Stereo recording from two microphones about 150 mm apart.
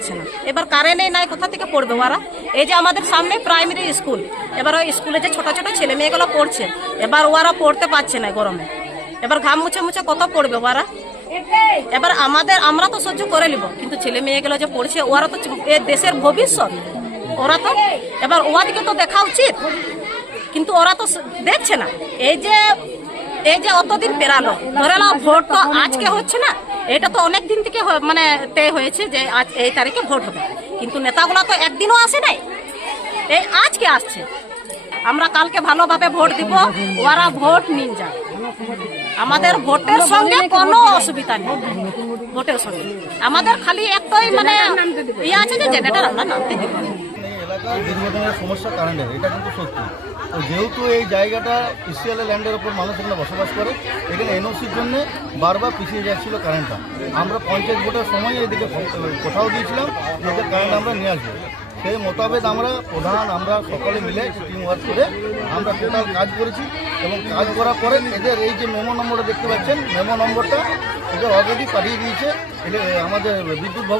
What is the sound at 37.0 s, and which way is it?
Speech, 5° right (ahead or behind).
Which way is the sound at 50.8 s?
35° right (ahead or behind).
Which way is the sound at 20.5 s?
10° right (ahead or behind).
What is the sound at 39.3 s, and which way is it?
A woman's voice, 5° left (ahead or behind).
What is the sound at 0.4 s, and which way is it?
A man's voice, centre (ahead or behind).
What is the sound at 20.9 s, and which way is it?
A woman's voice, 5° left (ahead or behind).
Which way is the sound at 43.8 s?
5° right (ahead or behind).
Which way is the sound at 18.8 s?
5° left (ahead or behind).